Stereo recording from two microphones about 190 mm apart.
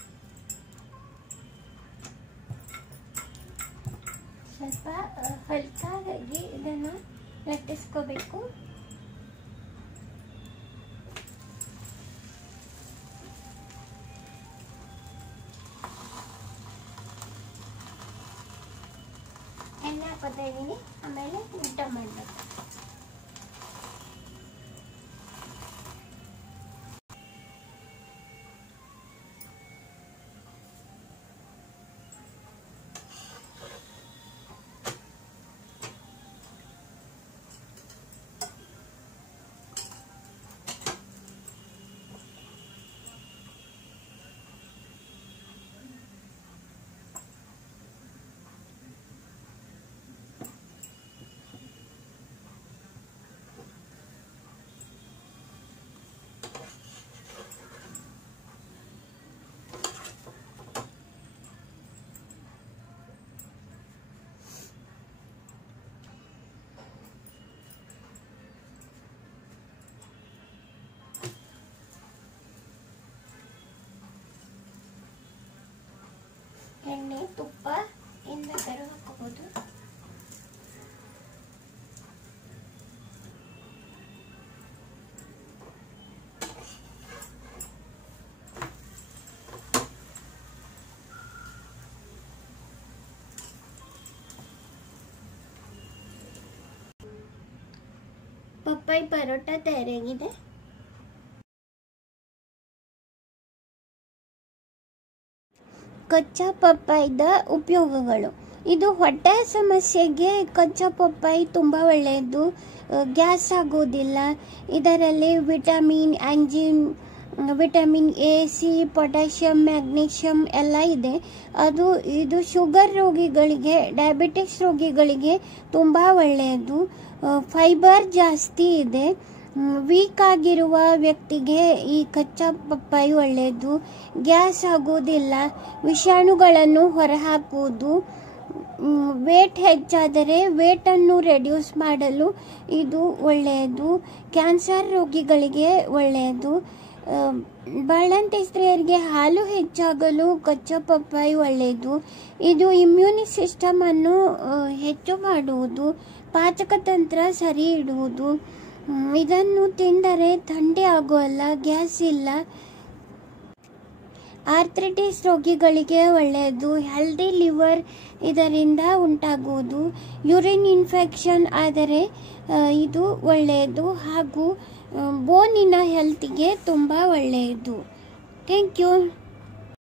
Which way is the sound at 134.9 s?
20° right (ahead or behind).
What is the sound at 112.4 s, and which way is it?
Speech, 20° right (ahead or behind).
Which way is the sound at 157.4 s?
25° right (ahead or behind).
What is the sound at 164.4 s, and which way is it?
Speech, 25° right (ahead or behind).